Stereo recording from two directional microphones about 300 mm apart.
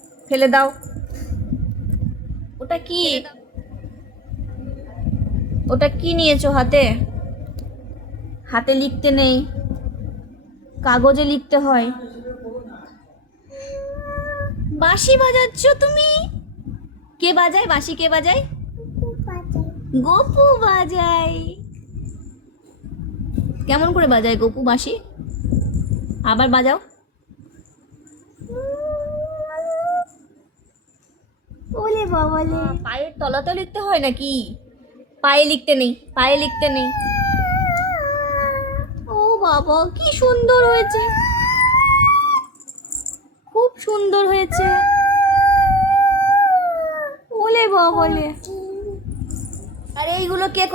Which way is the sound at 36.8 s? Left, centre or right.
Centre.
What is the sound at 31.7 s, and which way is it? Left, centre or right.
Speech, centre.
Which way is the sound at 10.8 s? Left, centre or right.
Centre.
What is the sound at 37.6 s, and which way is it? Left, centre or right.
Dog, centre.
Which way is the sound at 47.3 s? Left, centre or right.
Centre.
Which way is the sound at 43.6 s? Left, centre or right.
Centre.